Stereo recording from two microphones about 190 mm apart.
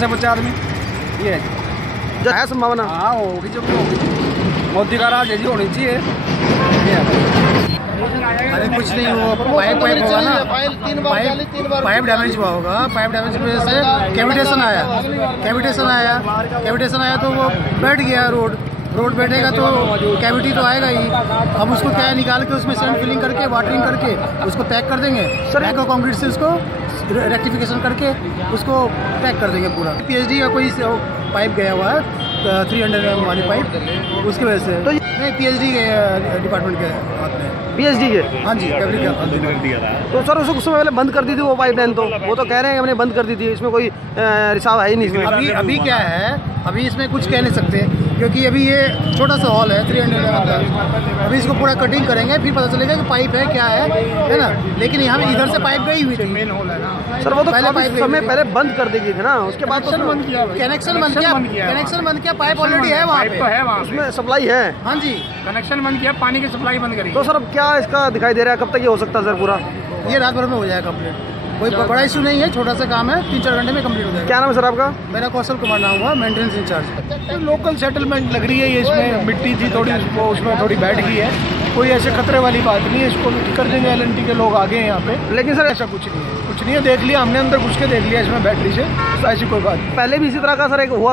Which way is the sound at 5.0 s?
5° right (ahead or behind).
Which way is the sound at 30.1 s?
10° right (ahead or behind).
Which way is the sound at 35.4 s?
15° right (ahead or behind).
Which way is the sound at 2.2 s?
5° right (ahead or behind).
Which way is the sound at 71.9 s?
15° right (ahead or behind).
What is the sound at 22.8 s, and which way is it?
Chatter, 15° right (ahead or behind).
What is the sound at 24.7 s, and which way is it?
A man's voice, 15° right (ahead or behind).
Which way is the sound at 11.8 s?
10° right (ahead or behind).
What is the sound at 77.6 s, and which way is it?
Speech, 15° right (ahead or behind).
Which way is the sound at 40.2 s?
20° right (ahead or behind).